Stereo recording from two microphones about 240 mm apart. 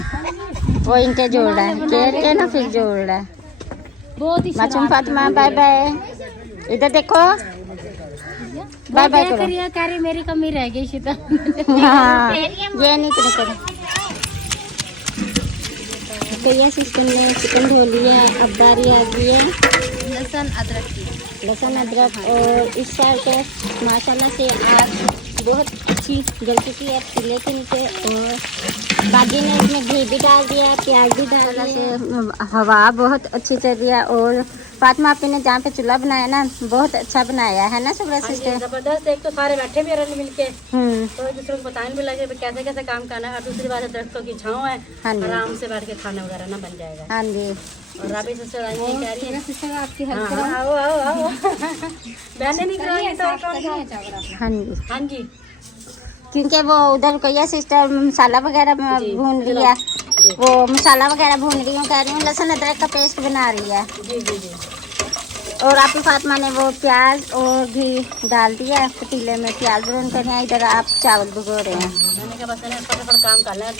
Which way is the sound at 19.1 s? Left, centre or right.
Centre.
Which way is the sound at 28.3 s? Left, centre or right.
Centre.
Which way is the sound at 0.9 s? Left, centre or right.
Centre.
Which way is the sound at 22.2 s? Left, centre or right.
Right.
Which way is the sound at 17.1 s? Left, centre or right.
Centre.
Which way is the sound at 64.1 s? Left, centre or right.
Centre.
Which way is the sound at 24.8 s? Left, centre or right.
Centre.